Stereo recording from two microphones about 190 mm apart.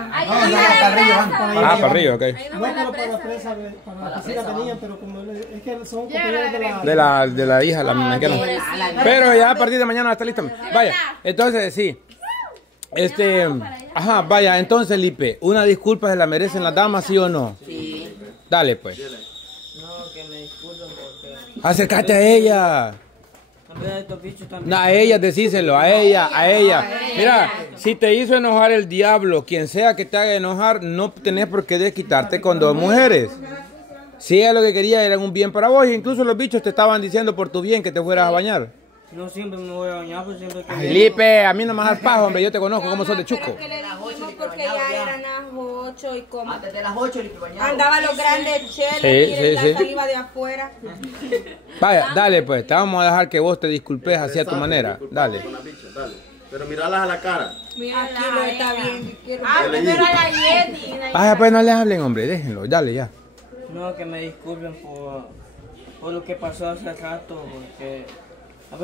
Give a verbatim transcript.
Ah, para el río, ok. No, pero para la presa, para la piscina tenían, pero como es que son compañeros de la... De la, de la hija, la mexicana. Pero ya a partir de mañana está lista. Vaya, entonces sí. Este, ajá, vaya, entonces Lipe, ¿una disculpa se la merecen las damas, sí o no? Sí. Dale, pues. No, que me disculpen porque... Acércate a ella. No, a ella, decíselo, a ella, a ella. Mira, si te hizo enojar el diablo, quien sea que te haga enojar, no tenés por qué desquitarte con dos mujeres. Si ella lo que quería era un bien para vos, incluso los bichos te estaban diciendo por tu bien que te fueras a bañar. No siempre me voy a bañar, pues siempre que... Lipe, a mí no me das pajo, hombre, yo te conozco cómo sos de chuco. Que le dijimos porque ya eran las ocho y como... Desde las ocho Lipe bañado. Andaba los grandes cheles y sí, la sí. saliva de afuera. Vaya, dale pues, te vamos a dejar que vos te disculpes así a tu manera, dale. Pero miralas a la cara. Mira, aquí no está bien. Ah, pero a la Yeti. Vaya, pues no les hablen, hombre, déjenlo, dale ya. No, que me disculpen por, por lo que pasó hace rato, porque...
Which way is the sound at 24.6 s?
30° left (ahead or behind).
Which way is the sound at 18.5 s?
25° left (ahead or behind).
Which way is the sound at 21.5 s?
30° left (ahead or behind).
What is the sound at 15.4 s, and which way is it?
A man's voice, 40° left (ahead or behind).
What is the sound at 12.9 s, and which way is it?
Speech, 25° left (ahead or behind).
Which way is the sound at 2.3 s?
60° left (ahead or behind).